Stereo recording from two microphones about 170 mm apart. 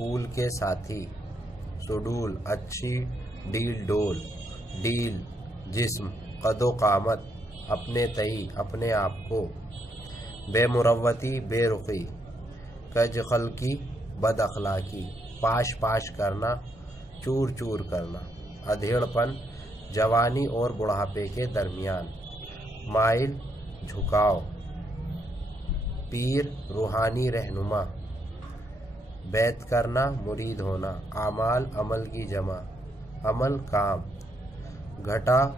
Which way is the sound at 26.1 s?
20° left (ahead or behind).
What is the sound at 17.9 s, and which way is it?
A man's voice, 20° left (ahead or behind).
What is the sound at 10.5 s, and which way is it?
A man's voice, 15° left (ahead or behind).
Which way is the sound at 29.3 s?
15° left (ahead or behind).